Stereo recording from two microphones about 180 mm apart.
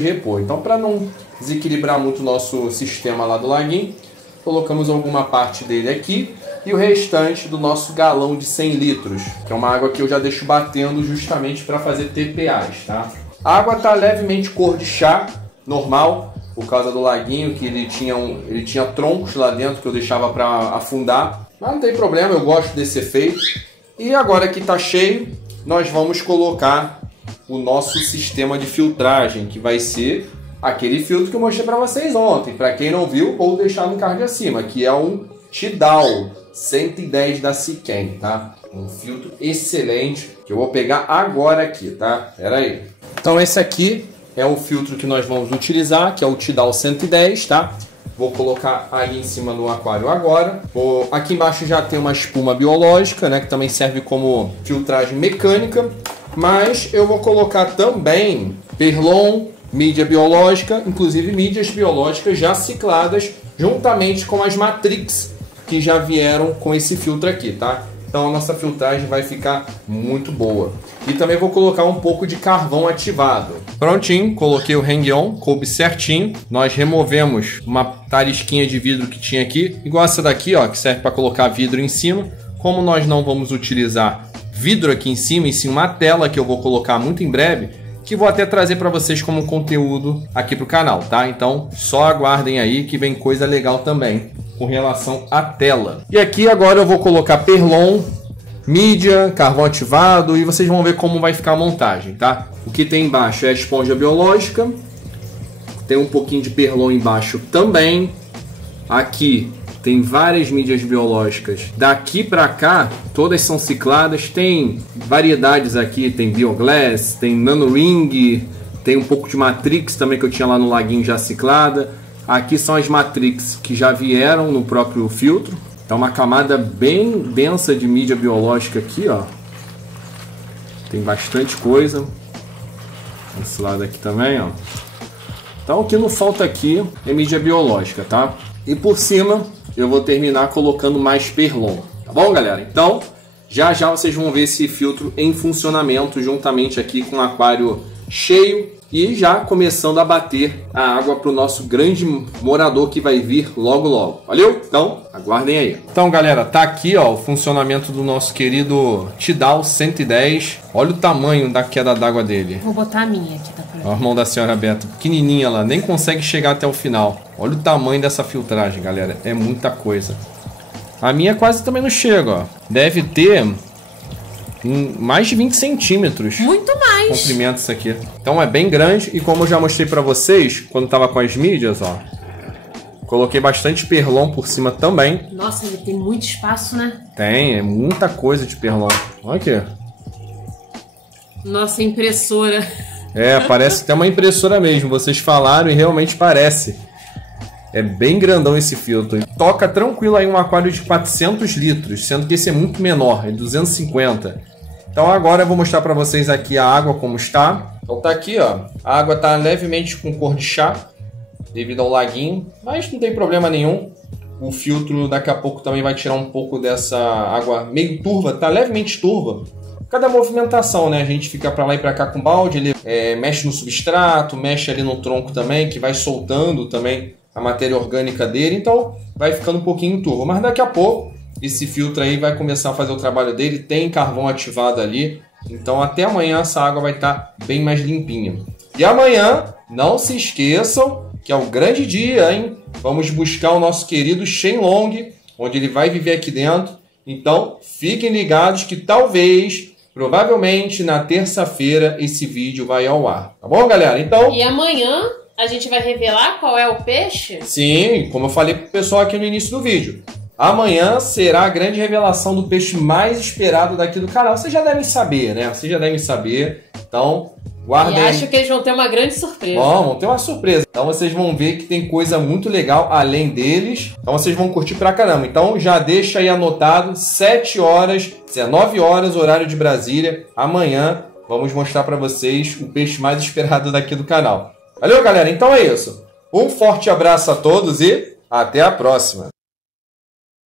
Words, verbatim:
repor. Então, para não desequilibrar muito o nosso sistema lá do laguinho, colocamos alguma parte dele aqui e o restante do nosso galão de cem litros, que é uma água que eu já deixo batendo justamente para fazer T P As, tá? A água tá levemente cor de chá, normal, por causa do laguinho, que ele tinha, um, ele tinha troncos lá dentro que eu deixava para afundar. Mas não tem problema, eu gosto desse efeito. E agora que tá cheio, nós vamos colocar o nosso sistema de filtragem, que vai ser aquele filtro que eu mostrei para vocês ontem. Para quem não viu, vou deixar no card acima, que é um Tidal cento e dez da Siquem, tá? Um filtro excelente, que eu vou pegar agora aqui, tá? Pera aí. Então esse aqui é o filtro que nós vamos utilizar, que é o Tidal cento e dez, tá? Vou colocar ali em cima do aquário agora. Vou... Aqui embaixo já tem uma espuma biológica, né? Que também serve como filtragem mecânica. Mas eu vou colocar também Perlon, mídia biológica, inclusive mídias biológicas já cicladas, juntamente com as Matrix, que já vieram com esse filtro aqui, tá? Então a nossa filtragem vai ficar muito boa. E também vou colocar um pouco de carvão ativado. Prontinho, coloquei o hang-on, coube certinho. Nós removemos uma tarisquinha de vidro que tinha aqui, igual essa daqui, ó, que serve para colocar vidro em cima. Como nós não vamos utilizar vidro aqui em cima, e sim uma tela que eu vou colocar muito em breve, que vou até trazer para vocês como conteúdo aqui pro canal, tá? Então só aguardem aí que vem coisa legal também com relação à tela. E aqui agora eu vou colocar Perlon, mídia, carvão ativado, e vocês vão ver como vai ficar a montagem, tá? O que tem embaixo é a esponja biológica, tem um pouquinho de Perlon embaixo também. Aqui tem várias mídias biológicas. Daqui para cá, todas são cicladas. Tem variedades aqui, tem Bioglass, tem Nanoring, tem um pouco de Matrix também que eu tinha lá no laguinho já ciclada. Aqui são as Matrix que já vieram no próprio filtro. Então uma camada bem densa de mídia biológica aqui, ó. Tem bastante coisa. Esse lado aqui também, ó. Então o que não falta aqui é mídia biológica, tá? E por cima eu vou terminar colocando mais Perlon, tá bom, galera? Então, já já vocês vão ver esse filtro em funcionamento juntamente aqui com o aquário cheio e já começando a bater a água para o nosso grande morador que vai vir logo logo. Valeu? Então, aguardem aí. Então, galera, tá aqui, ó, o funcionamento do nosso querido Tidal cento e dez. Olha o tamanho da queda d'água dele. Vou botar a minha aqui, tá? Olha a mão da senhora Beta, pequenininha lá, nem consegue chegar até o final. Olha o tamanho dessa filtragem, galera, é muita coisa. A minha quase também não chega, ó. Deve ter um, mais de vinte centímetros. Muito mais. Comprimento isso aqui. Então é bem grande e como eu já mostrei pra vocês, quando tava com as mídias, ó. Coloquei bastante Perlon por cima também. Nossa, ele tem muito espaço, né? Tem, é muita coisa de Perlon. Olha aqui. Nossa, impressora. É, parece até uma impressora mesmo. Vocês falaram e realmente parece. É bem grandão esse filtro. Toca tranquilo aí um aquário de quatrocentos litros, sendo que esse é muito menor, é duzentos e cinquenta. Então agora eu vou mostrar para vocês aqui a água como está. Então tá aqui, ó. A água tá levemente com cor de chá, devido ao laguinho, mas não tem problema nenhum. O filtro daqui a pouco também vai tirar um pouco dessa água meio turva, tá levemente turva. Cada movimentação, né? A gente fica para lá e para cá com o balde, ele é, mexe no substrato, mexe ali no tronco também, que vai soltando também a matéria orgânica dele, então vai ficando um pouquinho turvo. Mas daqui a pouco esse filtro aí vai começar a fazer o trabalho dele, tem carvão ativado ali, então até amanhã essa água vai estar bem mais limpinha. E amanhã, não se esqueçam que é o grande dia, hein? Vamos buscar o nosso querido Shenlong, onde ele vai viver aqui dentro, então fiquem ligados que talvez... Provavelmente na terça-feira esse vídeo vai ao ar. Tá bom, galera? Então... E amanhã a gente vai revelar qual é o peixe? Sim, como eu falei pro pessoal aqui no início do vídeo. Amanhã será a grande revelação do peixe mais esperado daqui do canal. Vocês já devem saber, né? Vocês já devem saber. Então, guardem. E acho que eles vão ter uma grande surpresa. Bom, vão ter uma surpresa. Então vocês vão ver que tem coisa muito legal além deles. Então vocês vão curtir pra caramba. Então já deixa aí anotado, sete horas, dezenove horas, horário de Brasília. Amanhã vamos mostrar pra vocês o peixe mais esperado daqui do canal. Valeu, galera? Então é isso. Um forte abraço a todos e até a próxima.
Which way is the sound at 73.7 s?
Centre (ahead or behind).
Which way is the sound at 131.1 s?
10° right (ahead or behind).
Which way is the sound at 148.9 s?
20° right (ahead or behind).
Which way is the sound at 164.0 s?
Centre (ahead or behind).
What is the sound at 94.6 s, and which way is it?
Speech, 35° left (ahead or behind).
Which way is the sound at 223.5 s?
5° right (ahead or behind).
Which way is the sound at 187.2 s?
10° right (ahead or behind).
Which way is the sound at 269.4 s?
5° right (ahead or behind).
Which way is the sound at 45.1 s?
25° left (ahead or behind).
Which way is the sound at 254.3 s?
35° left (ahead or behind).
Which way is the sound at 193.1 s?
15° right (ahead or behind).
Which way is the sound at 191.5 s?
55° left (ahead or behind).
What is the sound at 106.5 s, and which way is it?
Speech, 20° right (ahead or behind).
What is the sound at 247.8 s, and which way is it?
Speech, 5° right (ahead or behind).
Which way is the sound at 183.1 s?
15° right (ahead or behind).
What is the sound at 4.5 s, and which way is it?
Speech, 25° left (ahead or behind).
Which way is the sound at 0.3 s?
15° left (ahead or behind).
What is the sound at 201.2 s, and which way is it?
Speech, 15° right (ahead or behind).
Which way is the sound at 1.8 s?
25° left (ahead or behind).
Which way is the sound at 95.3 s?
15° left (ahead or behind).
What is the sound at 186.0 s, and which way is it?
Speech, 70° left (ahead or behind).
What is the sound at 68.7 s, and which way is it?
Speech, 15° left (ahead or behind).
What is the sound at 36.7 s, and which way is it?
Speech, 15° left (ahead or behind).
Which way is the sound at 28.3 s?
Centre (ahead or behind).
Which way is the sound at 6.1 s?
10° left (ahead or behind).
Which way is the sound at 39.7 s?
25° left (ahead or behind).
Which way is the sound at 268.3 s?
35° left (ahead or behind).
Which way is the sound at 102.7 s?
15° right (ahead or behind).